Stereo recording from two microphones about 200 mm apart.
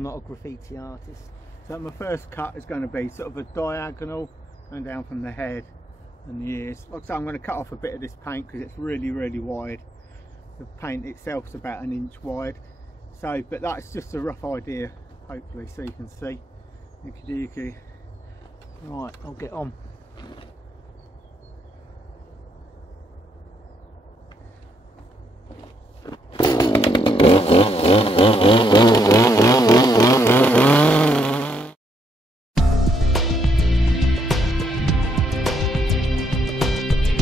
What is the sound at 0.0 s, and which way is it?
Speech, 15° left (ahead or behind).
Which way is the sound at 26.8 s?
25° left (ahead or behind).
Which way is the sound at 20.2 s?
20° left (ahead or behind).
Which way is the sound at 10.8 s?
15° left (ahead or behind).